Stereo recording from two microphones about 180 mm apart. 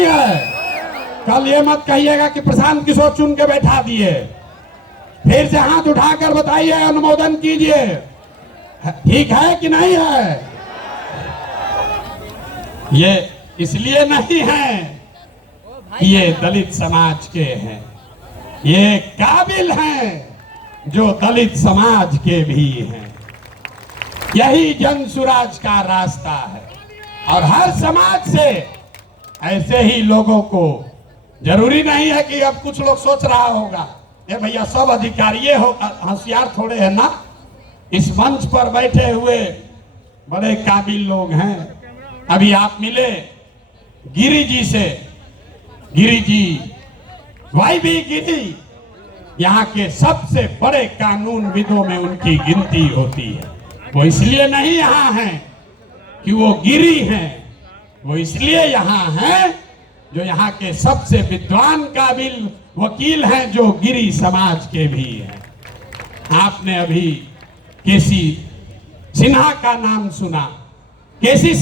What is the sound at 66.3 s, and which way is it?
A man's voice, 45° left (ahead or behind).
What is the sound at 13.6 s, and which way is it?
A man's voice, 45° left (ahead or behind).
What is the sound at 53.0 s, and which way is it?
Speech, 35° left (ahead or behind).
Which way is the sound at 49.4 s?
45° left (ahead or behind).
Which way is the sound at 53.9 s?
45° left (ahead or behind).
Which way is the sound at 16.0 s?
45° left (ahead or behind).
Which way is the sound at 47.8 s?
45° left (ahead or behind).